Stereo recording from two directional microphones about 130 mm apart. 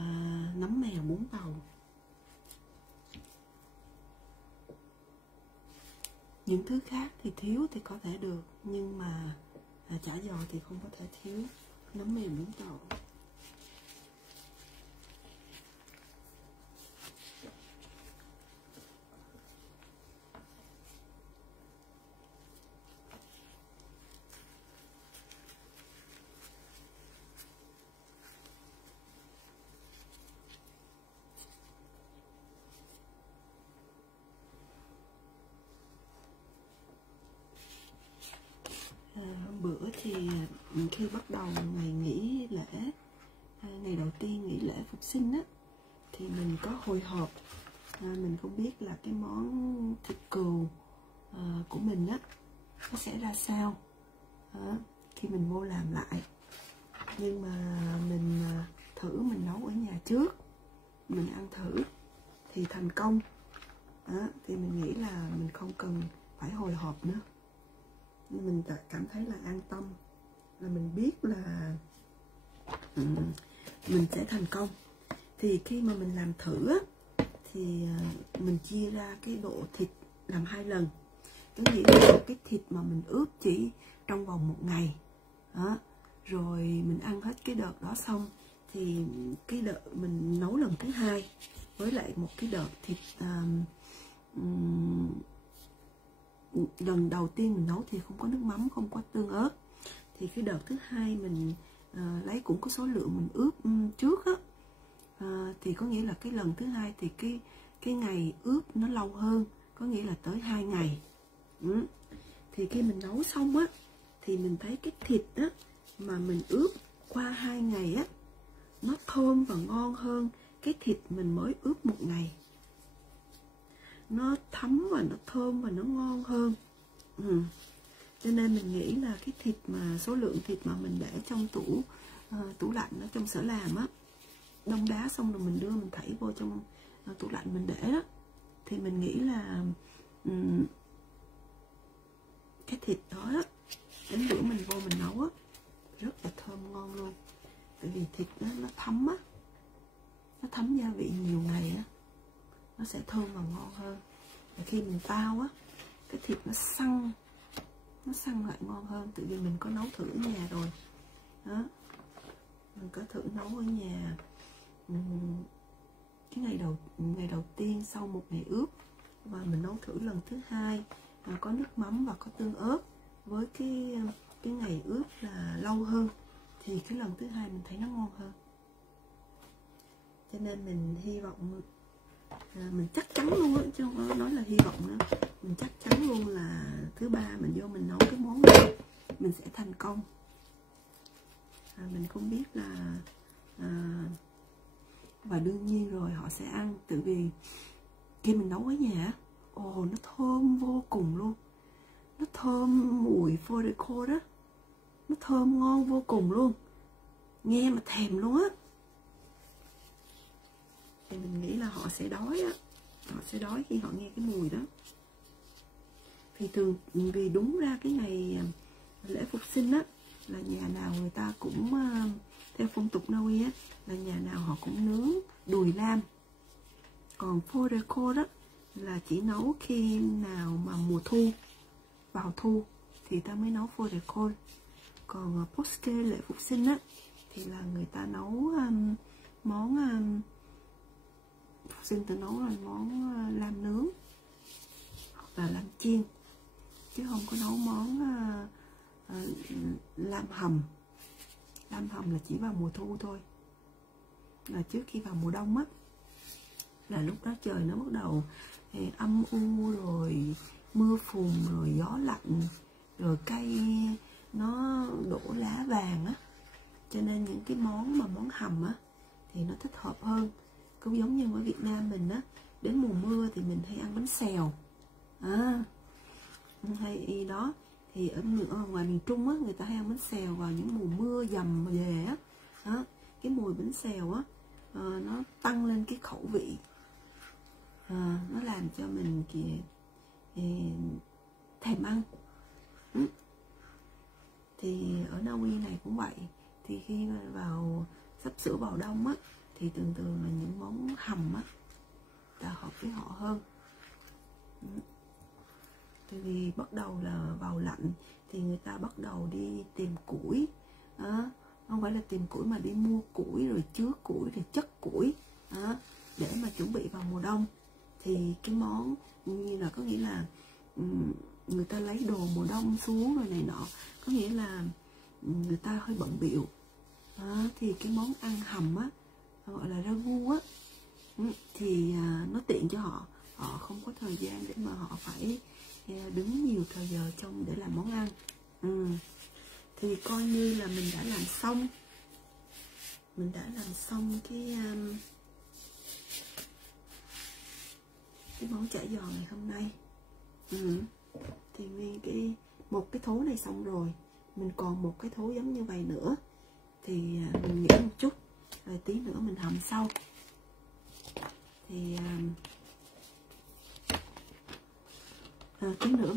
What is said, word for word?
à, nấm mèo bún tàu. Những thứ khác thì thiếu thì có thể được, nhưng mà à, chả giò thì không có thể thiếu nấm mèo bún tàu. Hôm bữa thì khi bắt đầu ngày nghỉ lễ, ngày đầu tiên nghỉ lễ Phục sinh á, thì mình có hồi hộp, à, mình không biết là cái món thịt cừu à, của mình á nó sẽ ra sao à, khi mình vô làm lại. Nhưng mà mình thử mình nấu ở nhà trước, mình ăn thử thì thành công à, thì mình nghĩ là mình không cần phải hồi hộp nữa. Mình cảm thấy là an tâm, là mình biết là um, mình sẽ thành công. Thì khi mà mình làm thử á, thì uh, mình chia ra cái độ thịt làm hai lần. Có nghĩa là cái thịt mà mình ướp chỉ trong vòng một ngày đó, rồi mình ăn hết cái đợt đó xong thì cái đợt mình nấu lần thứ hai với lại một cái đợt thịt um, um, lần đầu tiên mình nấu thì không có nước mắm, không có tương ớt. Thì cái đợt thứ hai mình uh, lấy cũng có số lượng mình ướp um, trước á, uh, thì có nghĩa là cái lần thứ hai thì cái cái ngày ướp nó lâu hơn, có nghĩa là tới hai ngày. ừ. Thì khi mình nấu xong á thì mình thấy cái thịt á mà mình ướp qua hai ngày á nó thơm và ngon hơn cái thịt mình mới ướp một ngày. Nó thấm và nó thơm và nó ngon hơn. ừ. Cho nên mình nghĩ là cái thịt mà số lượng thịt mà mình để trong tủ uh, tủ lạnh ở trong sở làm á, đông đá xong rồi mình đưa mình thảy vô trong uh, tủ lạnh mình để đó, thì mình nghĩ là um, cái thịt đó á, đến bữa mình vô mình nấu á rất là thơm ngon luôn. Tại vì thịt nó, nó thấm á, nó thấm gia vị nhiều ngày á, nó sẽ thơm và ngon hơn. Và khi mình tao á, cái thịt nó săn, nó săn lại ngon hơn. Tự vì mình có nấu thử ở nhà rồi đó, mình có thử nấu ở nhà uhm, cái ngày đầu ngày đầu tiên sau một ngày ướp, và mình nấu thử lần thứ hai à, có nước mắm và có tương ớt với cái cái ngày ướp là lâu hơn, thì cái lần thứ hai mình thấy nó ngon hơn. Cho nên mình hy vọng à, mình chắc chắn luôn á, chứ không có nói là hy vọng nữa, mình chắc chắn luôn là thứ ba mình vô mình nấu cái món này mình sẽ thành công. à, mình không biết là à, và đương nhiên rồi họ sẽ ăn, tự vì khi mình nấu ở nhà, ồ oh, nó thơm vô cùng luôn, nó thơm mùi phô de cô đó, nó thơm ngon vô cùng luôn, nghe mà thèm luôn á. Thì mình nghĩ là họ sẽ đói á, họ sẽ đói khi họ nghe cái mùi đó. Thì thường vì đúng ra cái ngày lễ Phục sinh á là nhà nào người ta cũng theo phong tục Na Uy á là nhà nào họ cũng nướng đùi lam. Còn phô de cô đó là chỉ nấu khi nào mà mùa thu, vào thu thì ta mới nấu phô de cô. Còn Påske lễ Phục sinh á thì là người ta nấu um, món um, Phục sinh ta nấu là món uh, lam nướng hoặc là lam chiên, chứ không có nấu món uh, uh, lam hầm. Lam hầm là chỉ vào mùa thu thôi, là trước khi vào mùa đông á, là lúc đó trời nó bắt đầu thì âm u rồi, mưa phùn rồi, gió lạnh rồi, cây nó đổ lá vàng á, cho nên những cái món mà món hầm á thì nó thích hợp hơn. Cũng giống như ở Việt Nam mình á, đến mùa mưa thì mình hay ăn bánh xèo à, hay đó. Thì ở, ở ngoài miền Trung á, người ta hay ăn bánh xèo vào những mùa mưa dầm về á, đó. Cái mùi bánh xèo á à, nó tăng lên cái khẩu vị à, nó làm cho mình kìa thèm ăn. ừ. Thì ở Na Uy này cũng vậy. Thì khi mà vào sắp sửa vào đông á thì thường thường là những món hầm á ta hợp với họ hơn. ừ. Tại vì bắt đầu là vào lạnh thì người ta bắt đầu đi tìm củi à, không phải là tìm củi mà đi mua củi rồi chứa củi rồi chất củi à, để mà chuẩn bị vào mùa đông. Thì cái món như là có nghĩa là người ta lấy đồ mùa đông xuống rồi này nọ, có nghĩa là người ta hơi bận bịu à, thì cái món ăn hầm á gọi là ragu á thì à, nó tiện cho họ, họ không có thời gian để mà họ phải đứng nhiều thời giờ trong để làm món ăn. ừ. Thì coi như là mình đã làm xong mình đã làm xong cái um, cái món chả giò ngày hôm nay. ừ. Thì nguyên cái một cái thố này xong rồi, mình còn một cái thố giống như vậy nữa, thì mình nghỉ một chút rồi tí nữa mình hầm sau. Thì um, à, tí nữa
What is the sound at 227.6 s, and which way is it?
Speech, 10° left (ahead or behind).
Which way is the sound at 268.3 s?
15° left (ahead or behind).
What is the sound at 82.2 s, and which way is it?
Speech, 20° left (ahead or behind).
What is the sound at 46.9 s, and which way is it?
A woman's voice, 45° left (ahead or behind).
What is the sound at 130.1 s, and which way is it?
Speech, 5° left (ahead or behind).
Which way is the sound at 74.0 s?
20° left (ahead or behind).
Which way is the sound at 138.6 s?
15° left (ahead or behind).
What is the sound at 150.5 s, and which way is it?
Speech, 20° left (ahead or behind).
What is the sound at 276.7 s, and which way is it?
Speech, 15° left (ahead or behind).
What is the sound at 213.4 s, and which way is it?
Speech, 10° left (ahead or behind).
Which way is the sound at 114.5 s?
15° left (ahead or behind).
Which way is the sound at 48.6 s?
40° left (ahead or behind).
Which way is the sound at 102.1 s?
20° left (ahead or behind).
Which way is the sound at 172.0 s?
20° left (ahead or behind).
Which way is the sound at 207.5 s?
15° left (ahead or behind).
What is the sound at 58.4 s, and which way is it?
Speech, 20° left (ahead or behind).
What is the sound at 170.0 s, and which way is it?
Speech, 20° left (ahead or behind).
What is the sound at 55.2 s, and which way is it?
Speech, 20° left (ahead or behind).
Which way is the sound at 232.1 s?
15° left (ahead or behind).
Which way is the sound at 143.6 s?
75° right (ahead or behind).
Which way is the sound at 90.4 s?
15° left (ahead or behind).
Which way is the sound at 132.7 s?
15° left (ahead or behind).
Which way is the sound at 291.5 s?
15° left (ahead or behind).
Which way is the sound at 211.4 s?
5° left (ahead or behind).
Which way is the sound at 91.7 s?
15° left (ahead or behind).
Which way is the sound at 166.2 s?
15° left (ahead or behind).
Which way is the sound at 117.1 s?
15° left (ahead or behind).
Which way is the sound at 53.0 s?
40° left (ahead or behind).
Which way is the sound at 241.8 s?
20° left (ahead or behind).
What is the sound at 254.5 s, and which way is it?
Speech, 15° left (ahead or behind).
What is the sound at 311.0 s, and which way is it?
Speech, 20° left (ahead or behind).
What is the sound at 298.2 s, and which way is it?
Speech, 15° left (ahead or behind).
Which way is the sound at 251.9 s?
15° left (ahead or behind).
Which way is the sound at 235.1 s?
10° left (ahead or behind).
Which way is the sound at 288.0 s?
15° left (ahead or behind).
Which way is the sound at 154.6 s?
15° left (ahead or behind).